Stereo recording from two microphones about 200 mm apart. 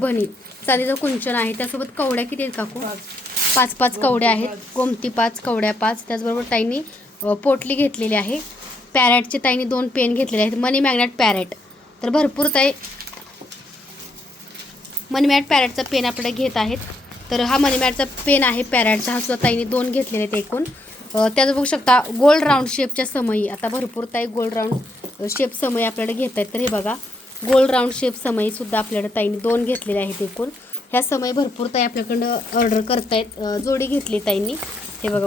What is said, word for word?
बनी चांदीचं कुंचन आहे. त्यासोबत कवड्या किती आहेत काकू? पाच पाच कवड्या आहेत. गोमती पाच, कवड्या पाच. त्याचबरोबर ताईंनी पोटली घेतलेली आहे. पॅरेटचे ताईंनी दोन पेन घेतलेले आहेत. मनी मॅग्नेट पॅरेट. तर भरपूर ताई मनी मॅग्नेट पॅरेटचा पेन आपल्याला घेत आहेत. तर हा मनी मॅग्नेटचा पेन आहे पॅरेटचा. हा सुद्धा ताईंनी दोन घेतलेले आहेत एकूण. त्याचं बघू शकता गोल्ड राऊंड शेपच्या समयी. आता भरपूर ताई गोल्ड राऊंड शेप समयी आपल्याला घेत आहेत. तर हे बघा गोल्ड राऊंड शेप समयीसुद्धा आपल्याकडे ताईंनी दोन घेतलेले आहेत एकूण. ह्या समयी भरपूर ताई आपल्याकडं ऑर्डर करतायत. जोडी घेतली ताईंनी. हे बघा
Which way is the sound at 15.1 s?
Centre (ahead or behind).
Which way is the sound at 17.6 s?
5° left (ahead or behind).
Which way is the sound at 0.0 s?
10° left (ahead or behind).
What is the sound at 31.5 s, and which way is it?
Speech, 35° left (ahead or behind).